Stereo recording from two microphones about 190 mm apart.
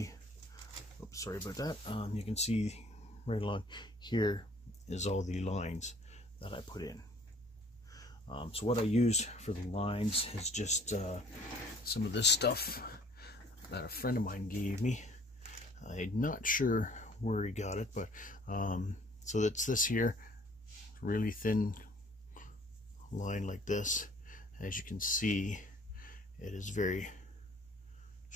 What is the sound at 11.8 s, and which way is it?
Speech, 60° left (ahead or behind).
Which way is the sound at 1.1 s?
15° left (ahead or behind).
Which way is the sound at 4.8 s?
35° left (ahead or behind).